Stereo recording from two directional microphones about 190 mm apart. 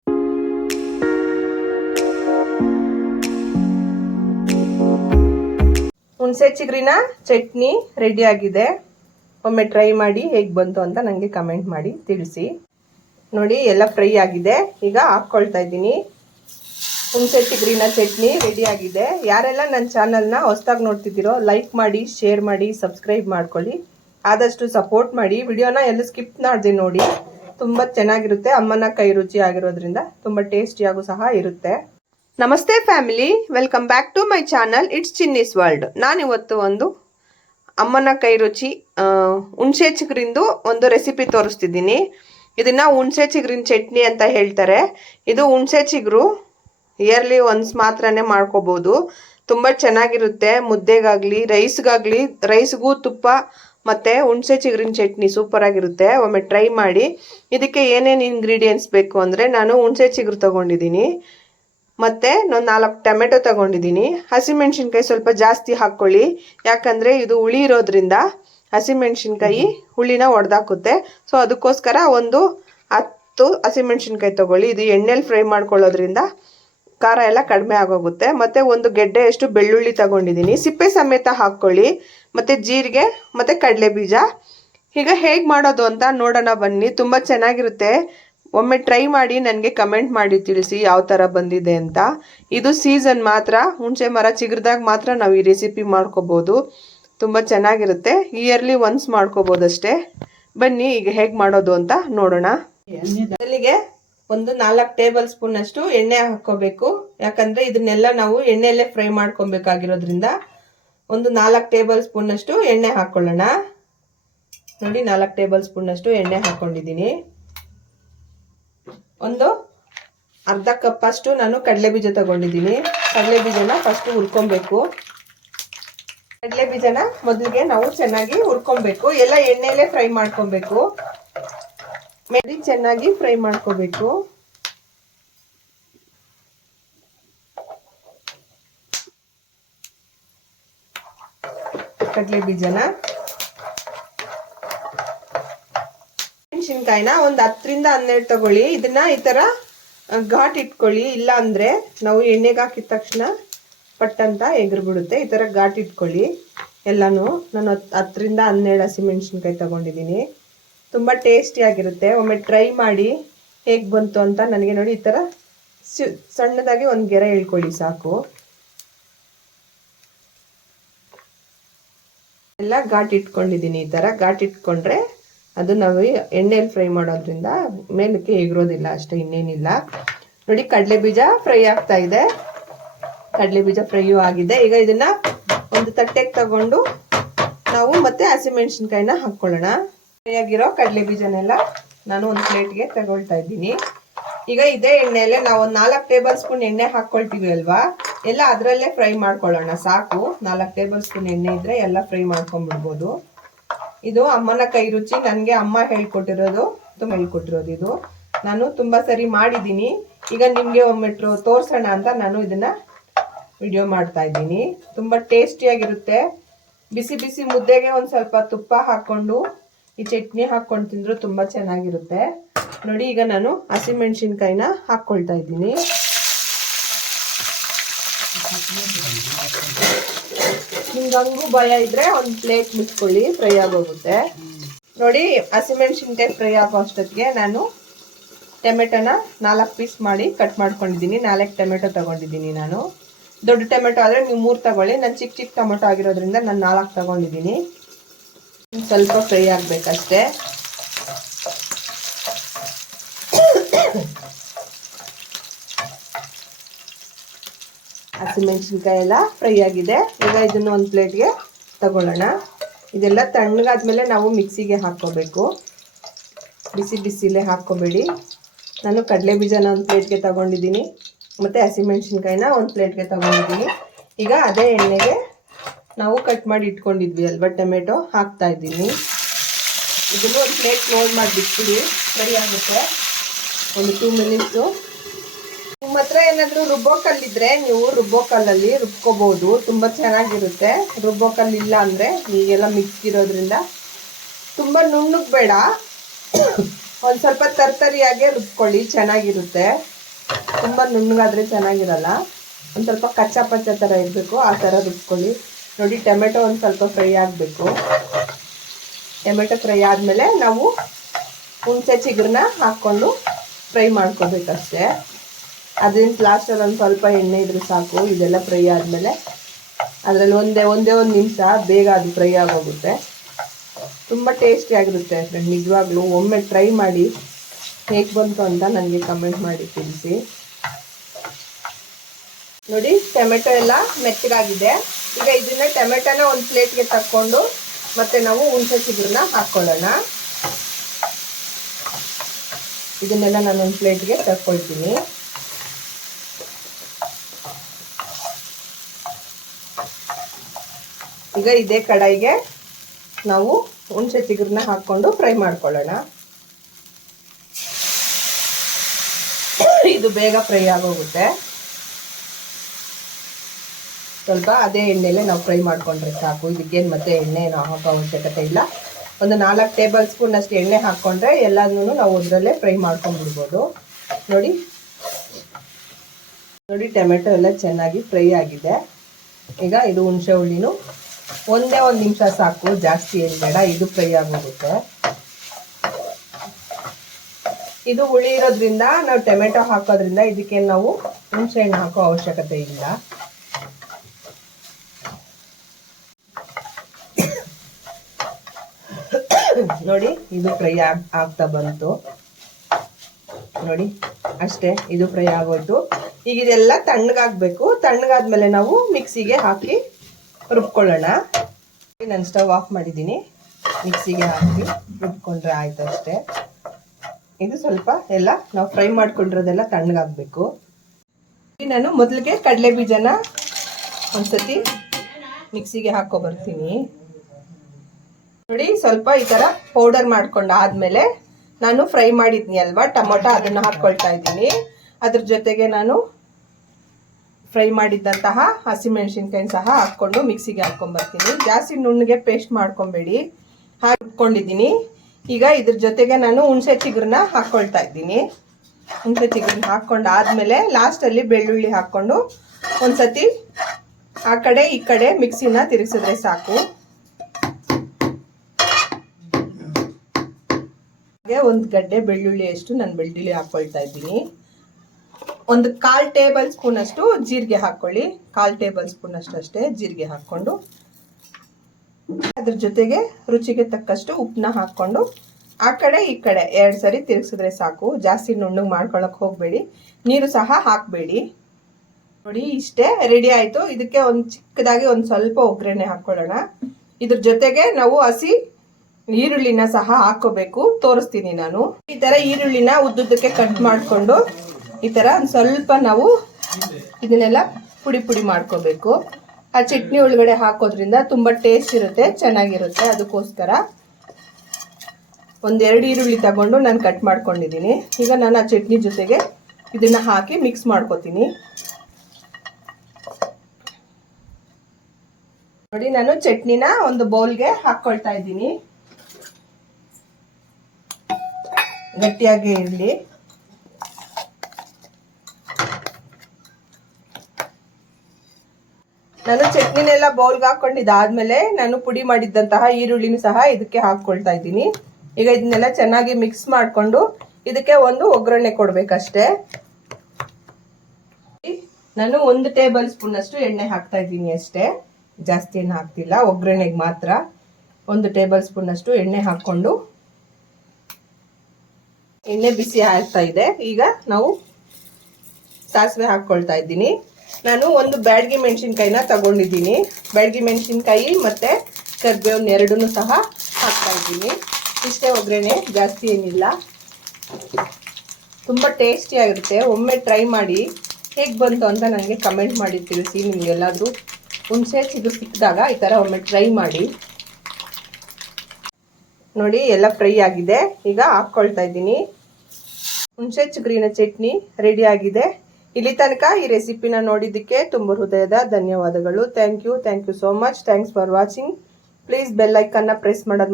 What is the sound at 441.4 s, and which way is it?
Speech, 30° right (ahead or behind).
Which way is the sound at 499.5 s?
30° right (ahead or behind).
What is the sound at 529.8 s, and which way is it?
A woman's voice, 15° right (ahead or behind).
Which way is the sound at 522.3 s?
15° right (ahead or behind).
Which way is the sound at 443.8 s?
30° right (ahead or behind).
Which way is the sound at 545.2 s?
30° right (ahead or behind).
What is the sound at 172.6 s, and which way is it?
Speech, 35° right (ahead or behind).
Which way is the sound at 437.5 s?
30° right (ahead or behind).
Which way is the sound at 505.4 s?
30° right (ahead or behind).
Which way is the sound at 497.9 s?
30° right (ahead or behind).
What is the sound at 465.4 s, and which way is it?
Speech, 25° right (ahead or behind).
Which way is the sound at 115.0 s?
40° right (ahead or behind).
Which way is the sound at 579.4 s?
15° right (ahead or behind).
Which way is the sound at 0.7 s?
Centre (ahead or behind).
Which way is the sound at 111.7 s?
35° right (ahead or behind).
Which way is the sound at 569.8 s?
25° right (ahead or behind).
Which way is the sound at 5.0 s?
Centre (ahead or behind).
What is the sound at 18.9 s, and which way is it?
Speech, 15° right (ahead or behind).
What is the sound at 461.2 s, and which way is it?
Speech, 30° right (ahead or behind).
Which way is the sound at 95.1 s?
5° left (ahead or behind).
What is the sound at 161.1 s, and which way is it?
Speech, 40° right (ahead or behind).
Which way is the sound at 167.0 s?
45° right (ahead or behind).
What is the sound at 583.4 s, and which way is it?
A woman's voice, 15° right (ahead or behind).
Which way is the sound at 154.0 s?
45° right (ahead or behind).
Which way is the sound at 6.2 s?
10° right (ahead or behind).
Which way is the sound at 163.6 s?
40° right (ahead or behind).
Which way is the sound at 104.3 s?
40° right (ahead or behind).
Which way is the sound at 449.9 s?
35° right (ahead or behind).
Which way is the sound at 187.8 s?
40° right (ahead or behind).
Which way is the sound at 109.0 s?
35° right (ahead or behind).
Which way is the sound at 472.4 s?
25° right (ahead or behind).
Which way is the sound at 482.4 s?
30° right (ahead or behind).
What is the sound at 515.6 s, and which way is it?
Speech, 20° right (ahead or behind).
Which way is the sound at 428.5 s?
30° right (ahead or behind).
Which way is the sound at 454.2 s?
35° right (ahead or behind).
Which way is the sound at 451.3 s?
35° right (ahead or behind).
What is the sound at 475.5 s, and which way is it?
A woman's voice, 30° right (ahead or behind).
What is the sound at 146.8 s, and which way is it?
A woman's voice, 40° right (ahead or behind).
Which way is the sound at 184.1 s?
40° right (ahead or behind).